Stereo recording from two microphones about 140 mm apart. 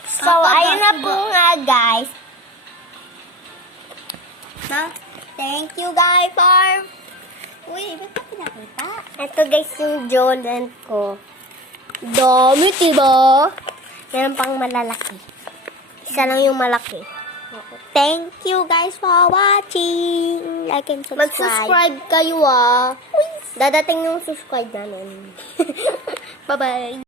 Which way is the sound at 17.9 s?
Centre (ahead or behind).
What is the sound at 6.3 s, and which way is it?
Child singing, 80° left.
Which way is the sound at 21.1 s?
25° left (ahead or behind).